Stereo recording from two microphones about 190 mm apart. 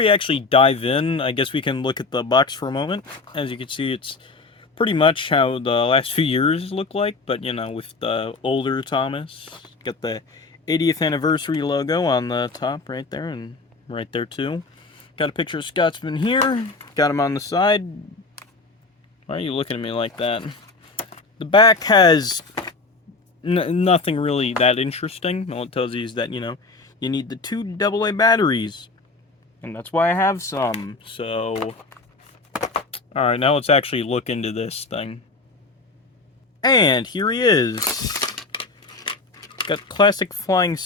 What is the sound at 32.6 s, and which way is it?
Speech, 30° left (ahead or behind).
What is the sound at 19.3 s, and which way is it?
Speech, 30° left (ahead or behind).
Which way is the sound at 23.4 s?
30° left (ahead or behind).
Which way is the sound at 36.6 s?
20° left (ahead or behind).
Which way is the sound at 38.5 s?
25° left (ahead or behind).